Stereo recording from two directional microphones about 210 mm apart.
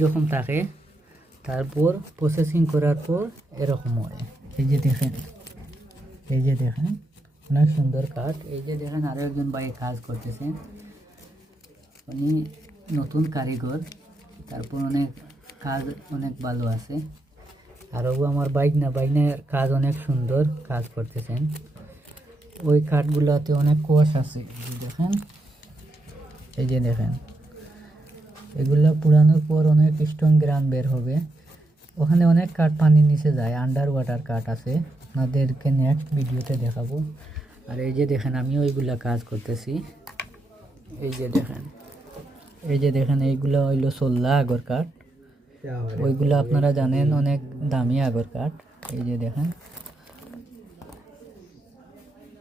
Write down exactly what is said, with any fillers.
এরকম থাকে, তারপর প্রসেসিং করার পর এরকম হয়। এই যে দেখেন, এই যে দেখেন অনেক সুন্দর কাঠ। এই যে দেখেন আরও একজন ভাই কাজ করতেছেন, উনি নতুন কারিগর, তারপর অনেক কাজ অনেক ভালো আছে। আর ও আমার বাইক না বাইনের কাজ অনেক সুন্দর কাজ করতেছেন। ওই কাঠগুলোতে অনেক কোষ আছে, দেখেন এই যে দেখেন এগুলো পুরানোর পর অনেক স্ট্রং গ্রান বের হবে। ওখানে অনেক কাঠ পানির নিচে যায়, আন্ডার ওয়াটার কাঠ আছে, আপনাদেরকে নেক্সট ভিডিওতে দেখাবো। আর এই যে দেখেন আমি ওইগুলা কাজ করতেছি। এই যে দেখেন, এই যে দেখেন এইগুলো হইলো সোল্লা আগর কাঠ, ওইগুলো আপনারা জানেন অনেক দামি আগর কাঠ। এই যে দেখেন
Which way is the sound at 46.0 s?
Centre (ahead or behind).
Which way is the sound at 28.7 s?
5° left (ahead or behind).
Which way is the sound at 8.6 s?
15° right (ahead or behind).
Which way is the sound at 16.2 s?
15° right (ahead or behind).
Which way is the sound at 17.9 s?
10° right (ahead or behind).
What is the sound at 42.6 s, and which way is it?
Speech, centre (ahead or behind).